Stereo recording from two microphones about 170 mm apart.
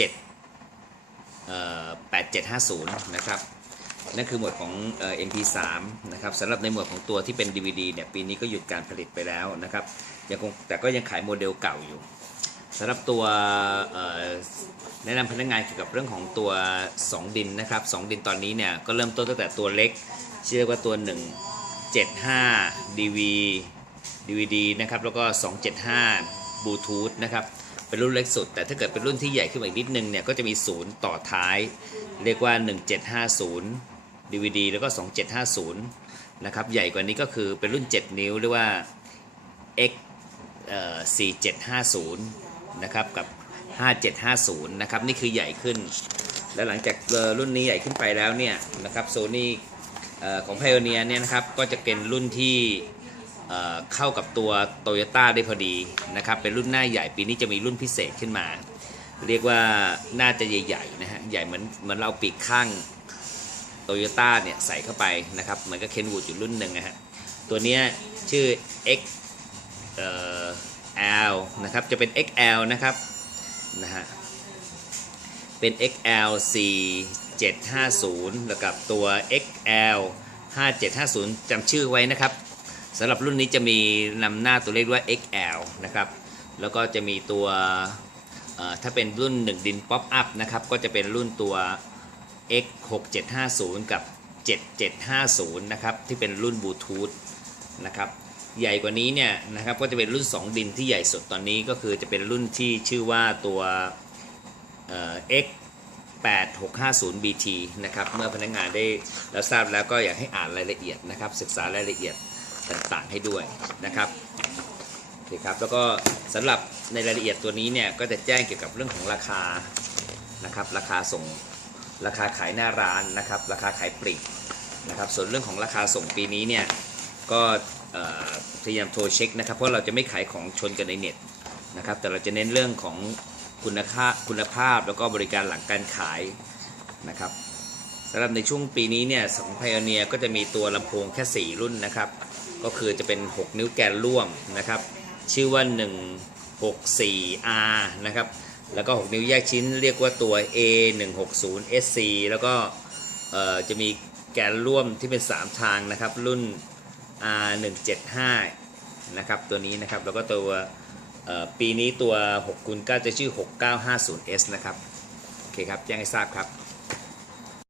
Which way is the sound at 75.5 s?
Centre (ahead or behind).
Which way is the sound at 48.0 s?
10° right (ahead or behind).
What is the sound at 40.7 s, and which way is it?
Speech, 10° left (ahead or behind).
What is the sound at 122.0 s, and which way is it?
Speech, 15° left (ahead or behind).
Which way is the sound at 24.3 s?
Centre (ahead or behind).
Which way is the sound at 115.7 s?
Centre (ahead or behind).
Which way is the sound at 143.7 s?
5° left (ahead or behind).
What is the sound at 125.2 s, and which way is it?
Speech, centre (ahead or behind).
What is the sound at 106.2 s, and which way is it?
Speech, 5° left (ahead or behind).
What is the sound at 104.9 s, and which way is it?
Speech, 10° left (ahead or behind).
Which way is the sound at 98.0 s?
Centre (ahead or behind).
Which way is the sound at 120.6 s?
Centre (ahead or behind).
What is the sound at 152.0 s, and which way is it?
Speech, 5° left (ahead or behind).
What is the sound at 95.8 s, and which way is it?
Speech, 5° left (ahead or behind).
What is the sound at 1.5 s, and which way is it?
Speech, 5° left (ahead or behind).